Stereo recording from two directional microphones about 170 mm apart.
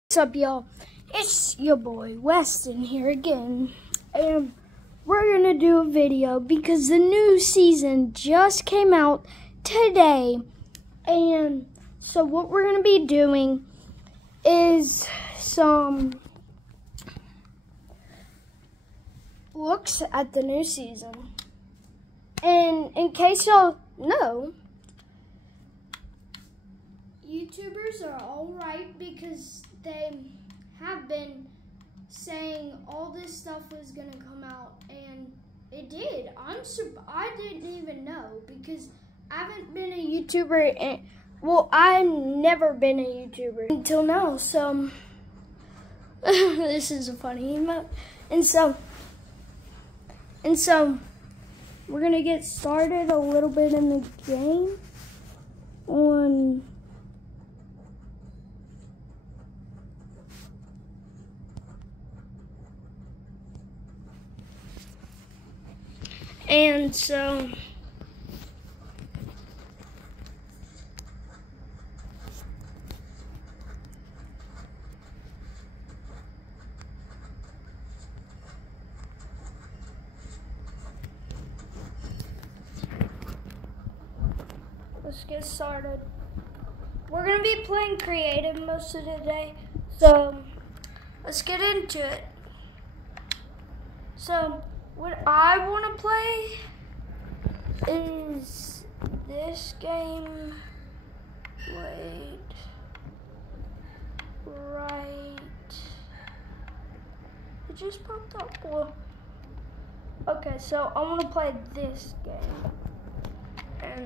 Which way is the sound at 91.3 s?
25° right (ahead or behind).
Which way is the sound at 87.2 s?
25° right (ahead or behind).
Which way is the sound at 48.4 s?
10° left (ahead or behind).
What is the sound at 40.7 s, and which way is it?
A child's voice, centre (ahead or behind).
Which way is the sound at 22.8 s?
10° right (ahead or behind).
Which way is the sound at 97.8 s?
20° right (ahead or behind).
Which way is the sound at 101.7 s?
25° right (ahead or behind).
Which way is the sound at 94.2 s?
25° right (ahead or behind).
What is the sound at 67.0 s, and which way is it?
Speech, 10° right (ahead or behind).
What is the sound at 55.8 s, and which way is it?
Speech, 35° left (ahead or behind).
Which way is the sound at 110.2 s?
20° right (ahead or behind).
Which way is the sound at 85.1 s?
20° right (ahead or behind).